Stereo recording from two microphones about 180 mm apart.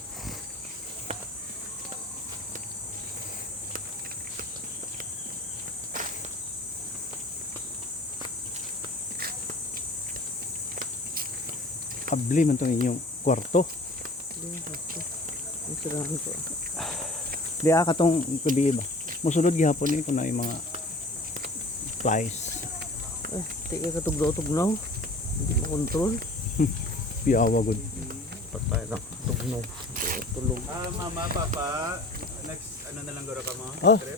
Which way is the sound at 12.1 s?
45° left (ahead or behind).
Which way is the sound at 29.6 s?
50° right (ahead or behind).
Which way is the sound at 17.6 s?
20° left (ahead or behind).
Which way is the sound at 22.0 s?
45° left (ahead or behind).